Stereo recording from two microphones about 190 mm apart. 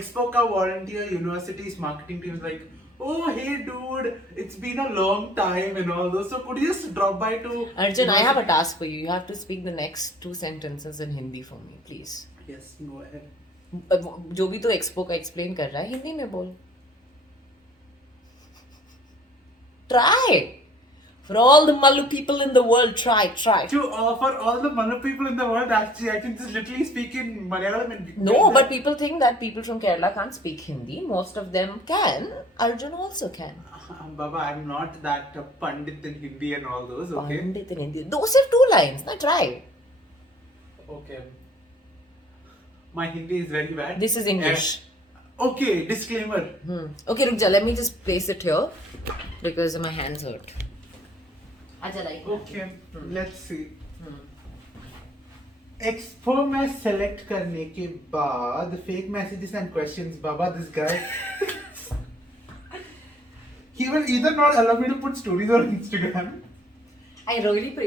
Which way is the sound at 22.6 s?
25° left (ahead or behind).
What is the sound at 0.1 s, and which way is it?
Speech, 10° right (ahead or behind).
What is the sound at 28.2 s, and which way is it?
A woman's voice, 25° left (ahead or behind).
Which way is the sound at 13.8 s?
20° left (ahead or behind).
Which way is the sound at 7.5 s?
20° left (ahead or behind).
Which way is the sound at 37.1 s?
15° left (ahead or behind).